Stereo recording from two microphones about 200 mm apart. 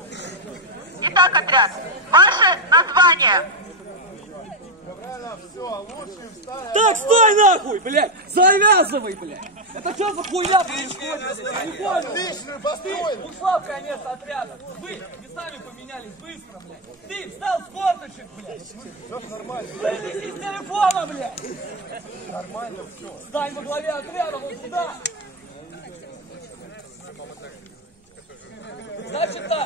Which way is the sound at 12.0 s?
20° left (ahead or behind).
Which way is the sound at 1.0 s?
20° right (ahead or behind).